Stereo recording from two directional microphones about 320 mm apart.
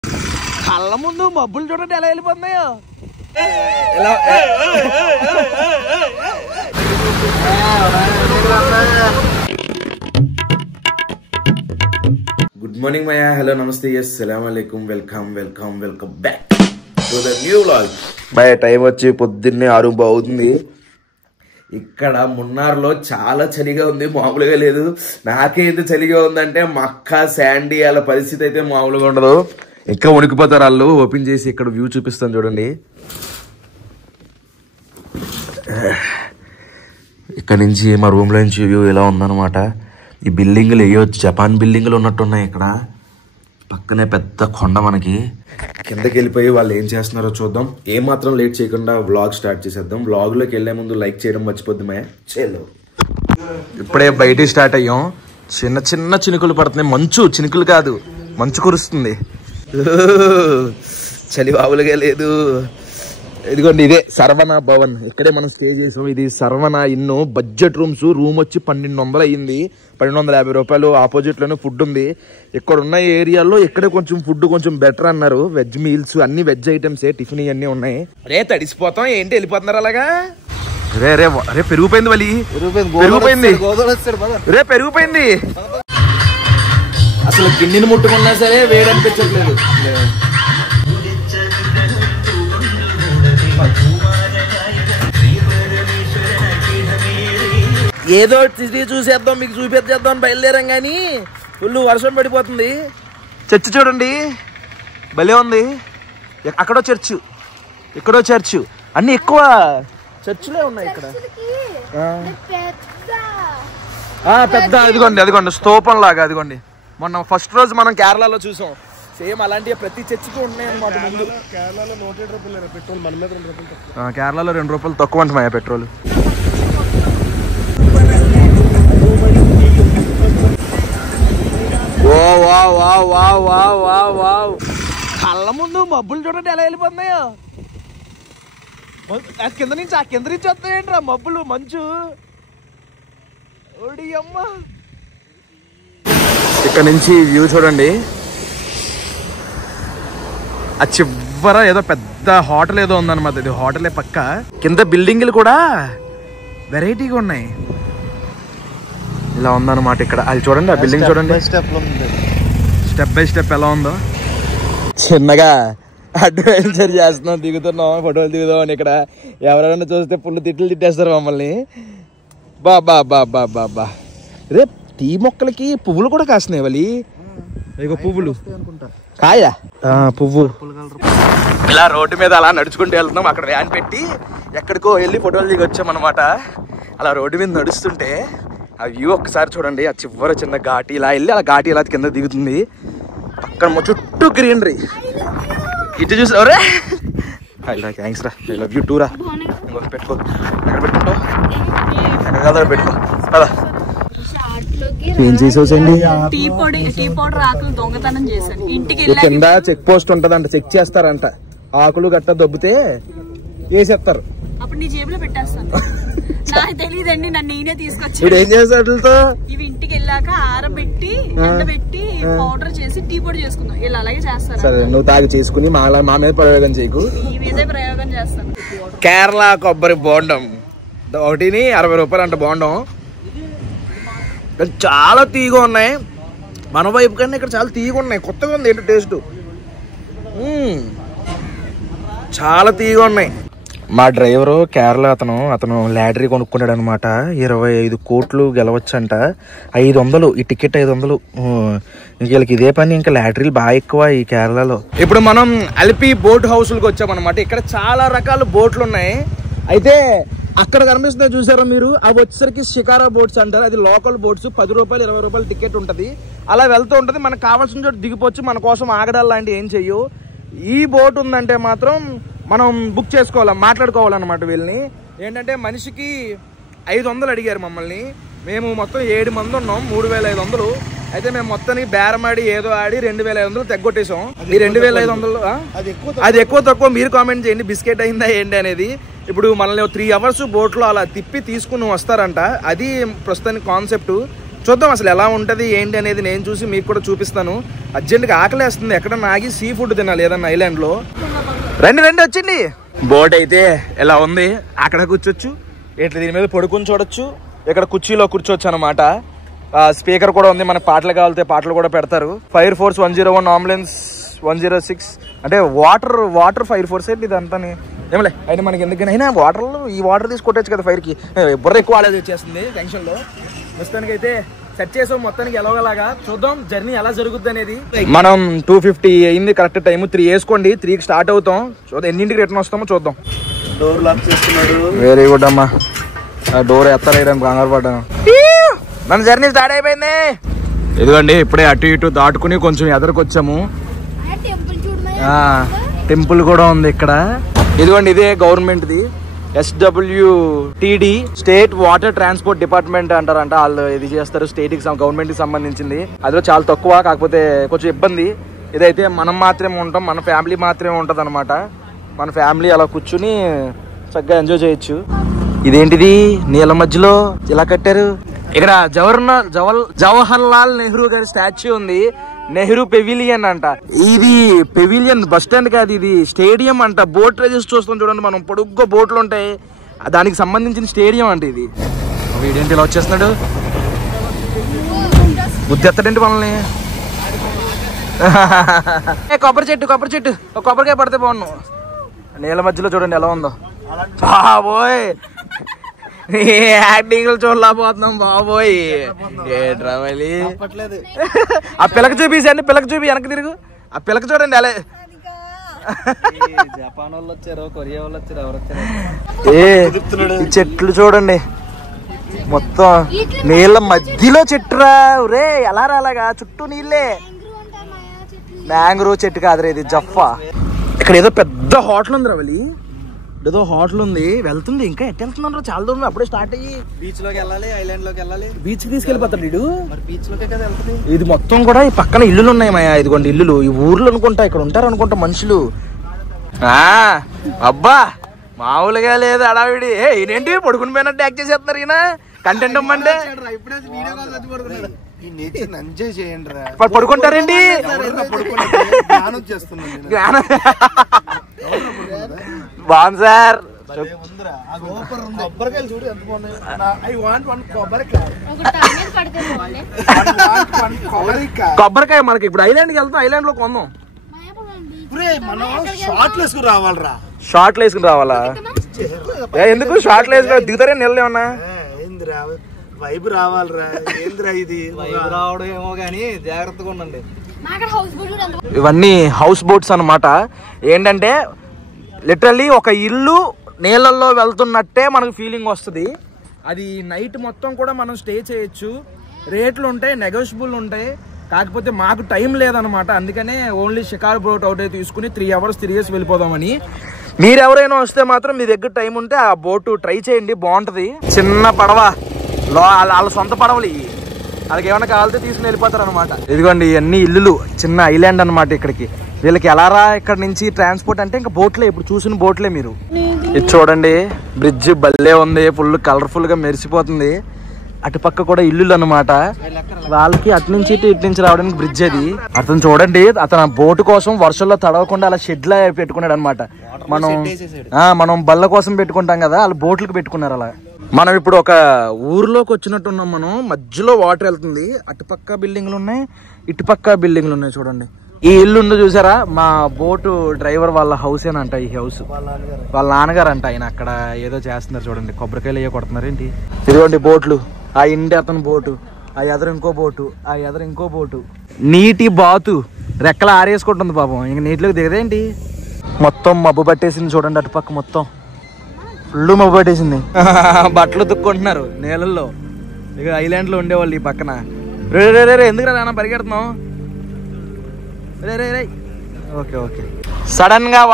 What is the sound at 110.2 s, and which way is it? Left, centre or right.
Speech, centre.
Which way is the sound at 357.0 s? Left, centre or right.
Centre.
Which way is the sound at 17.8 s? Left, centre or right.
Centre.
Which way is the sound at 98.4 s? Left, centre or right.
Centre.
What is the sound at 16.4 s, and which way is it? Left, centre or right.
Drum, centre.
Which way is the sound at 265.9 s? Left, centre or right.
Centre.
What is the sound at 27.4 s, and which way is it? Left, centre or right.
Speech, left.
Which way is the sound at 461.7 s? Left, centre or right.
Centre.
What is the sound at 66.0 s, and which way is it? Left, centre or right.
A man's voice, centre.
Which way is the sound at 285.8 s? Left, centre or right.
Centre.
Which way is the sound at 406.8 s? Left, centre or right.
Right.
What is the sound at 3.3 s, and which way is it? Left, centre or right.
Speech, centre.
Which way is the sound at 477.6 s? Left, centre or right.
Centre.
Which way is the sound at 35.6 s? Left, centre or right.
Centre.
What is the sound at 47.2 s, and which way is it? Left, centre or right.
Speech, centre.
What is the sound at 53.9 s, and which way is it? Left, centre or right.
A man's voice, centre.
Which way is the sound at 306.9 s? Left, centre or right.
Centre.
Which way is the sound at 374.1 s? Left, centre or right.
Centre.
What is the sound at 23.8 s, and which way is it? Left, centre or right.
Speech, left.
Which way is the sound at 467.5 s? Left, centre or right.
Centre.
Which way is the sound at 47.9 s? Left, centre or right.
Centre.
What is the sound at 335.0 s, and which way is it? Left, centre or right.
Speech, centre.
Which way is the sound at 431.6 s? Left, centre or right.
Centre.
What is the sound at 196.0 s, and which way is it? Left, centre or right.
Speech, centre.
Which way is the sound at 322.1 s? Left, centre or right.
Left.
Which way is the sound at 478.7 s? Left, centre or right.
Centre.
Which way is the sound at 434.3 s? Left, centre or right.
Centre.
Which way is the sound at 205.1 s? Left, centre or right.
Centre.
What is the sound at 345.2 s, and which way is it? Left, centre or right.
Speech, centre.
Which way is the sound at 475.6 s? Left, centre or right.
Centre.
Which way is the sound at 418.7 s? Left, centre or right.
Centre.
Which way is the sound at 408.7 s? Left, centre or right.
Centre.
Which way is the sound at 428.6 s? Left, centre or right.
Centre.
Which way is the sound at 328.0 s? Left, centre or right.
Centre.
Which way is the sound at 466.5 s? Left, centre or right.
Centre.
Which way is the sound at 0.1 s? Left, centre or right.
Centre.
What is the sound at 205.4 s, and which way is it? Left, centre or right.
Speech, centre.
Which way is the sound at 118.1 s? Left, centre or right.
Right.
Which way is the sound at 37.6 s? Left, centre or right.
Centre.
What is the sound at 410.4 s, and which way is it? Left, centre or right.
Speech, centre.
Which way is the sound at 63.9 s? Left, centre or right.
Right.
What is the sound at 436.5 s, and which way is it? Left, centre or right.
Speech, centre.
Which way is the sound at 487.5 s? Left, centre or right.
Left.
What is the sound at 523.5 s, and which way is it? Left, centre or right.
Speech, centre.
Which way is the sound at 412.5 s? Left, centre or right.
Centre.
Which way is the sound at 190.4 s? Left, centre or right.
Centre.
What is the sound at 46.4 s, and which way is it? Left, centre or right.
Speech, left.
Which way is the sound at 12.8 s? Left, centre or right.
Centre.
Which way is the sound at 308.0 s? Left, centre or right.
Centre.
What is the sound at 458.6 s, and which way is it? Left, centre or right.
Speech, centre.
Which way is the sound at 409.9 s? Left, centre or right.
Left.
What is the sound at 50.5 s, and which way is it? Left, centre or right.
Speech, centre.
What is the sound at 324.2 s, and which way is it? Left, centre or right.
Speech, left.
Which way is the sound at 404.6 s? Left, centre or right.
Centre.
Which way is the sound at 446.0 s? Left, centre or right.
Centre.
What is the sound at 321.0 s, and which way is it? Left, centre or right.
Speech, centre.